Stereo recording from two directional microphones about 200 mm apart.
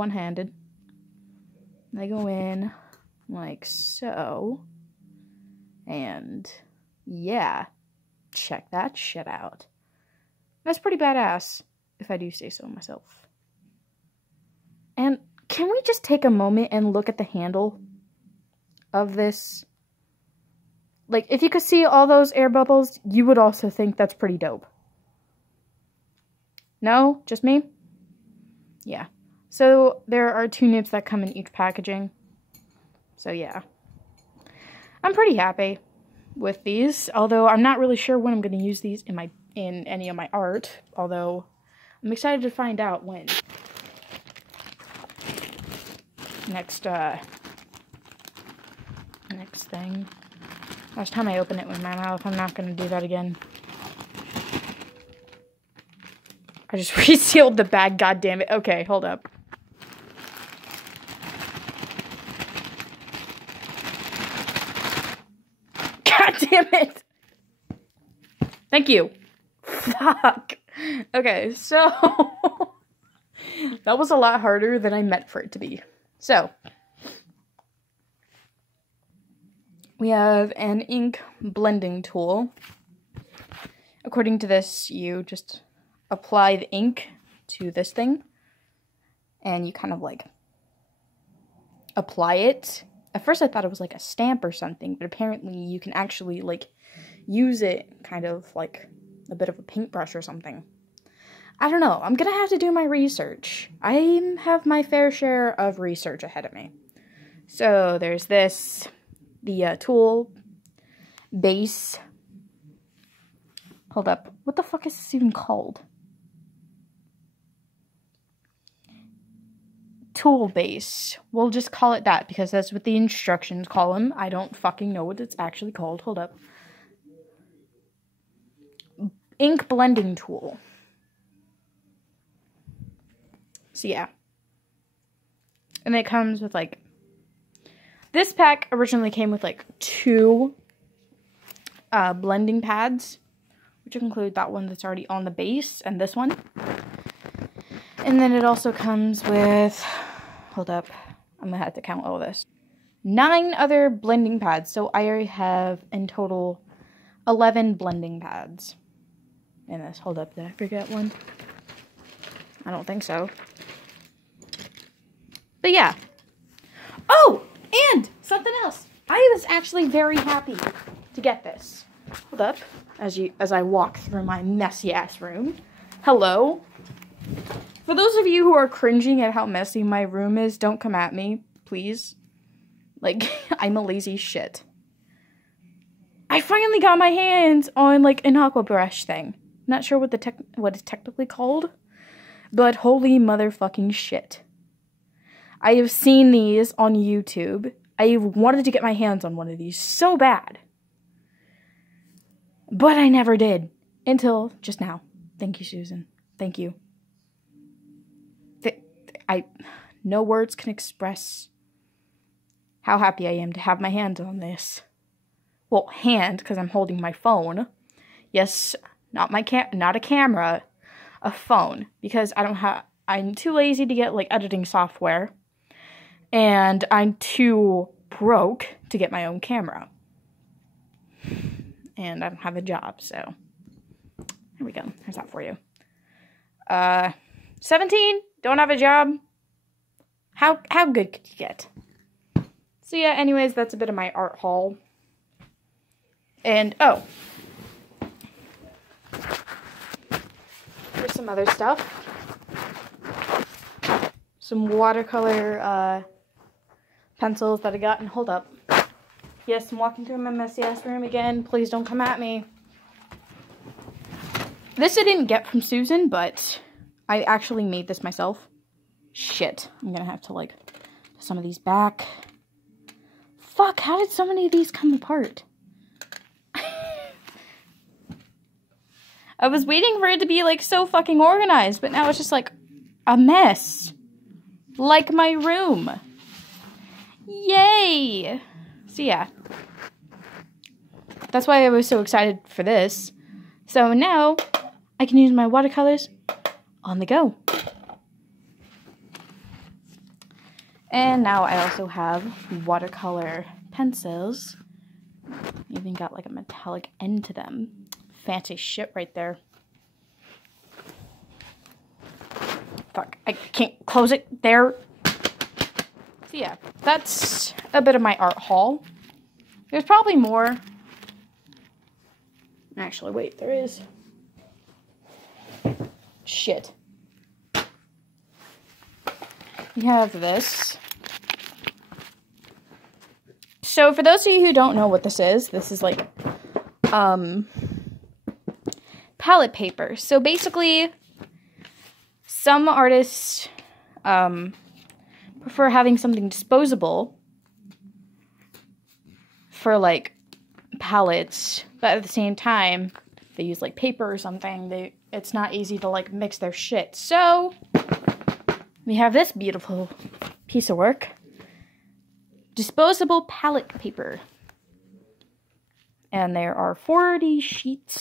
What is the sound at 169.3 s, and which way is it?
Speech, 20° right (ahead or behind).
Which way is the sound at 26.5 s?
15° left (ahead or behind).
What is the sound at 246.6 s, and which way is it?
A woman's voice, 5° left (ahead or behind).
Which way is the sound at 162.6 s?
10° right (ahead or behind).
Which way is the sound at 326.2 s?
25° right (ahead or behind).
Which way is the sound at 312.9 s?
5° left (ahead or behind).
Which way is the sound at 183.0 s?
15° left (ahead or behind).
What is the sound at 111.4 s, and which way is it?
Speech, 20° left (ahead or behind).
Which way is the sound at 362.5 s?
Centre (ahead or behind).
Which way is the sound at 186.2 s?
15° left (ahead or behind).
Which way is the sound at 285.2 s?
5° left (ahead or behind).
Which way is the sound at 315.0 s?
20° right (ahead or behind).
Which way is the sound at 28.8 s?
10° left (ahead or behind).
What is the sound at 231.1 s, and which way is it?
A woman's voice, 5° left (ahead or behind).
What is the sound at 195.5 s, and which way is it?
Speech, 15° left (ahead or behind).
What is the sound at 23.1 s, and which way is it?
Speech, 15° left (ahead or behind).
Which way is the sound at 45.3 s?
35° left (ahead or behind).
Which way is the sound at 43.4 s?
35° right (ahead or behind).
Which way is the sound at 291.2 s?
Centre (ahead or behind).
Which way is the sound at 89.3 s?
20° left (ahead or behind).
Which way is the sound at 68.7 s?
5° left (ahead or behind).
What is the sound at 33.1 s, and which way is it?
Speech, 10° left (ahead or behind).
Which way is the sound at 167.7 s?
40° left (ahead or behind).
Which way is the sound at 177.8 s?
25° left (ahead or behind).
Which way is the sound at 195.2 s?
5° left (ahead or behind).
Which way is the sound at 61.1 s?
30° right (ahead or behind).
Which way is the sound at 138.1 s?
10° left (ahead or behind).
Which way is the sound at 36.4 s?
15° left (ahead or behind).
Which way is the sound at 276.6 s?
5° left (ahead or behind).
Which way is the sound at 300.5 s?
5° left (ahead or behind).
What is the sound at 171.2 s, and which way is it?
A woman's voice, 15° left (ahead or behind).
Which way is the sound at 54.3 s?
35° right (ahead or behind).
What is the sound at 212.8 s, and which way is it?
A woman's voice, 15° left (ahead or behind).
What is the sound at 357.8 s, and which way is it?
Music, 15° right (ahead or behind).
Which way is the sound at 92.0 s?
20° left (ahead or behind).